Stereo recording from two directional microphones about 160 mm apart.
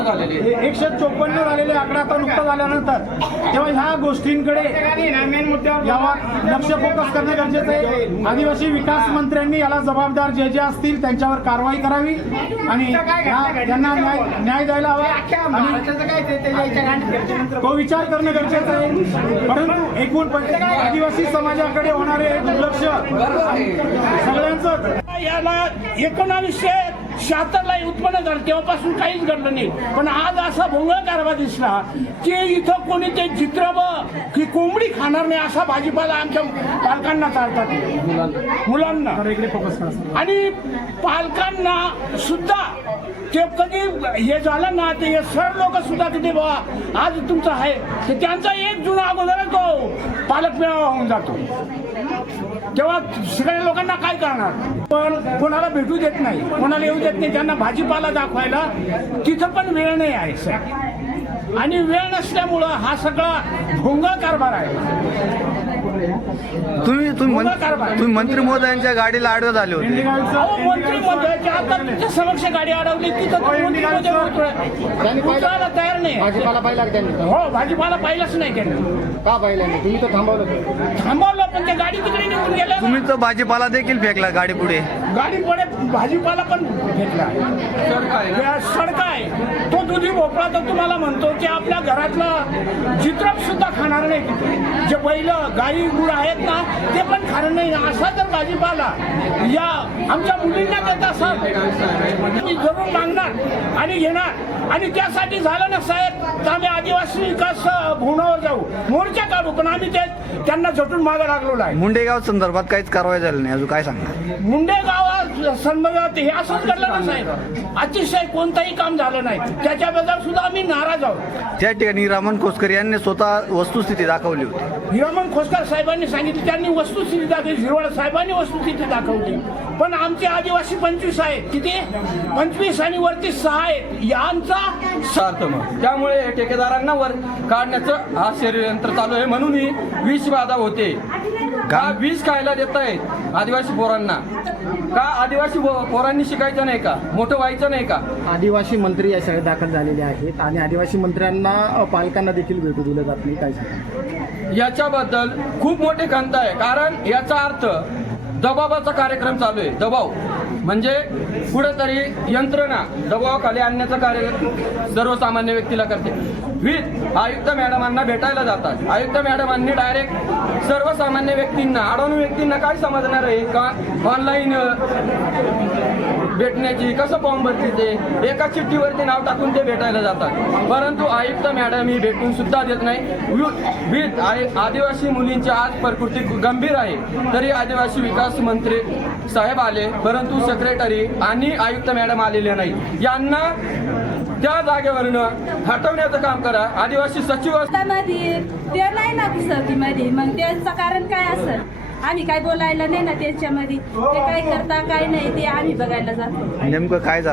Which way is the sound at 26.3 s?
10° left (ahead or behind).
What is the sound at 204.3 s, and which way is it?
Speech, 5° left (ahead or behind).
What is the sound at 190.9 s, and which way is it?
Speech, centre (ahead or behind).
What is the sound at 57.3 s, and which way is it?
A man's voice, 5° left (ahead or behind).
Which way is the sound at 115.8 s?
Centre (ahead or behind).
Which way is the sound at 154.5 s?
5° left (ahead or behind).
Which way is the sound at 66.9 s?
15° left (ahead or behind).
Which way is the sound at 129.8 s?
5° left (ahead or behind).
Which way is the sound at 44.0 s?
5° left (ahead or behind).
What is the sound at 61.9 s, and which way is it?
A man's voice, centre (ahead or behind).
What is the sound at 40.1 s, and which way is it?
Speech, 5° left (ahead or behind).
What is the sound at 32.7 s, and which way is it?
Speech, 5° left (ahead or behind).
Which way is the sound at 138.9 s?
5° left (ahead or behind).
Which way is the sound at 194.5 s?
5° left (ahead or behind).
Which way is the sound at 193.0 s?
Centre (ahead or behind).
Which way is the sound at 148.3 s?
40° right (ahead or behind).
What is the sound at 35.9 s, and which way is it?
Speech, 5° left (ahead or behind).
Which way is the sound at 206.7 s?
15° left (ahead or behind).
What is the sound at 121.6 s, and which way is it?
A man's voice, 10° left (ahead or behind).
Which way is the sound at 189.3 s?
Centre (ahead or behind).